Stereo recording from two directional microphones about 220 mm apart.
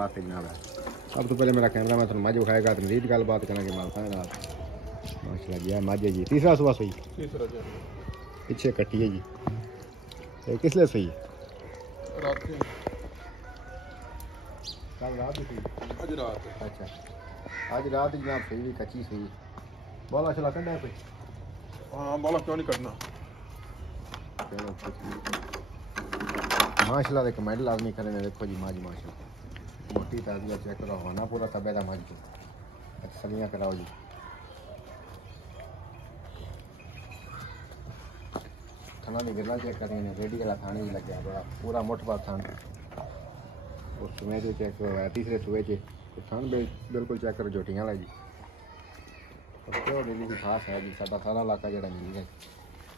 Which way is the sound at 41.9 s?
10° right (ahead or behind).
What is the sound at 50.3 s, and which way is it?
Speech, 20° left (ahead or behind).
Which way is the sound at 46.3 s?
25° right (ahead or behind).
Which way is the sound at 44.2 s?
40° right (ahead or behind).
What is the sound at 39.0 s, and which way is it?
Speech, 25° left (ahead or behind).